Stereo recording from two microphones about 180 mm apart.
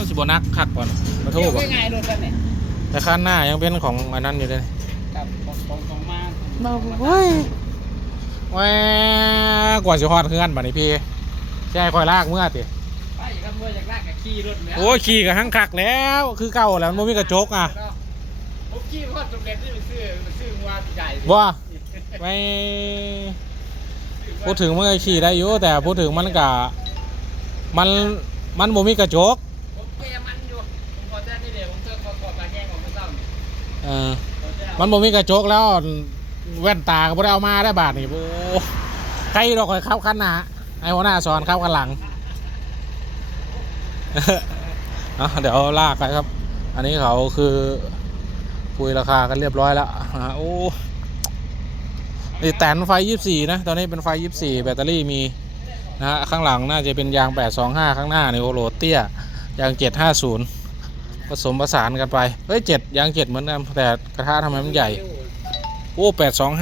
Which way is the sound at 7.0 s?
15° right (ahead or behind).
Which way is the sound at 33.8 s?
35° right (ahead or behind).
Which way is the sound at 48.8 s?
20° right (ahead or behind).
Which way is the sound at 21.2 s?
35° right (ahead or behind).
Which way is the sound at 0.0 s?
40° right (ahead or behind).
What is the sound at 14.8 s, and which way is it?
Speech, 10° right (ahead or behind).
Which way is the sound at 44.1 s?
25° right (ahead or behind).